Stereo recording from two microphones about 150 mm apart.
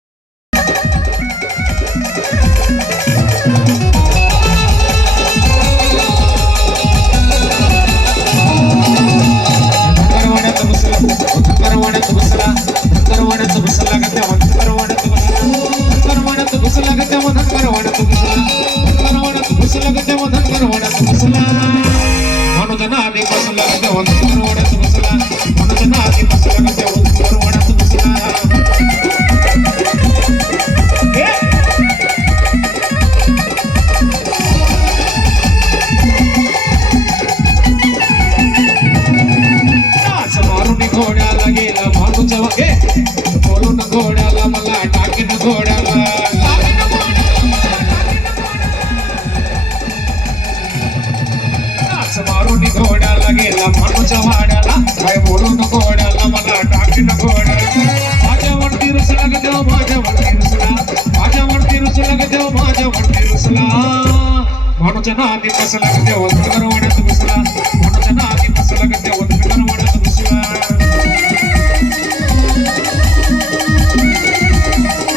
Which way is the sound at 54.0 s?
20° left (ahead or behind).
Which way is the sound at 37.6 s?
25° left (ahead or behind).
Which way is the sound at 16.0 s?
20° left (ahead or behind).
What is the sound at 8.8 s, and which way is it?
Music, 25° left (ahead or behind).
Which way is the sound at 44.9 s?
50° left (ahead or behind).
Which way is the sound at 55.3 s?
50° left (ahead or behind).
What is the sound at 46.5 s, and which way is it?
Music, 25° left (ahead or behind).